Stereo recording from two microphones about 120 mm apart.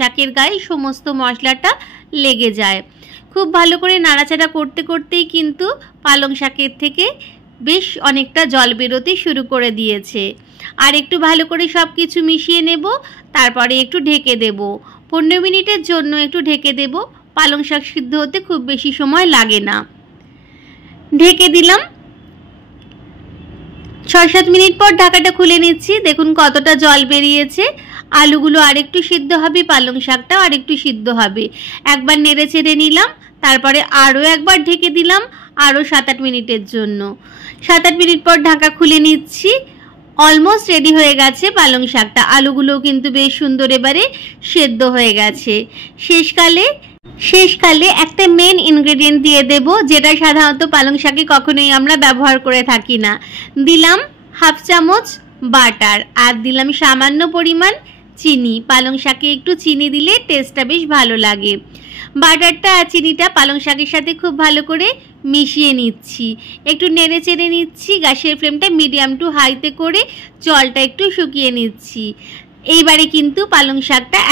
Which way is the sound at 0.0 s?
15° right (ahead or behind).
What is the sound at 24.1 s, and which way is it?
A woman's voice, 15° right (ahead or behind).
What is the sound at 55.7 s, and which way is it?
A woman's voice, 20° right (ahead or behind).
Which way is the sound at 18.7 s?
15° right (ahead or behind).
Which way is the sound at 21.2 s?
15° right (ahead or behind).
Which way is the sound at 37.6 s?
20° right (ahead or behind).